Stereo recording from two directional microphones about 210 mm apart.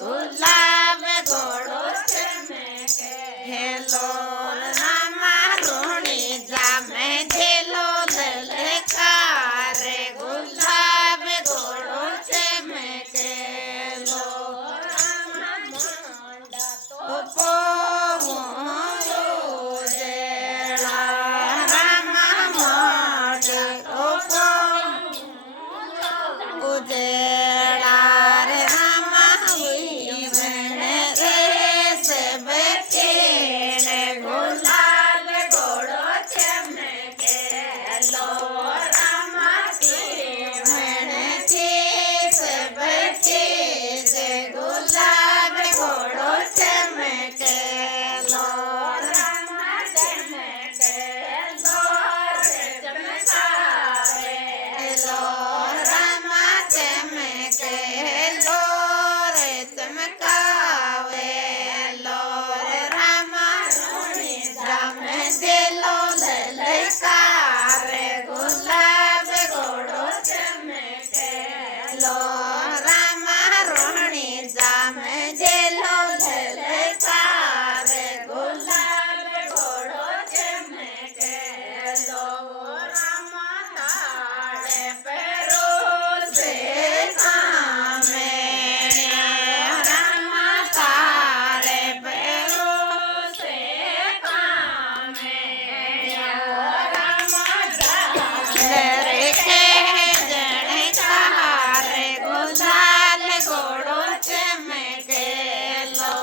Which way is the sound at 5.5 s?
Centre (ahead or behind).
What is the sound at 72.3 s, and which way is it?
Music, 20° left (ahead or behind).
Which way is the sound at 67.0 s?
15° left (ahead or behind).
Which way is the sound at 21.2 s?
5° left (ahead or behind).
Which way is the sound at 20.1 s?
5° right (ahead or behind).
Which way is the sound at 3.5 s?
5° left (ahead or behind).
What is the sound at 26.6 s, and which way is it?
Music, 20° left (ahead or behind).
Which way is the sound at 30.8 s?
20° left (ahead or behind).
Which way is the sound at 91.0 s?
5° left (ahead or behind).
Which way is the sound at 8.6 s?
Centre (ahead or behind).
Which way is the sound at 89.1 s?
10° right (ahead or behind).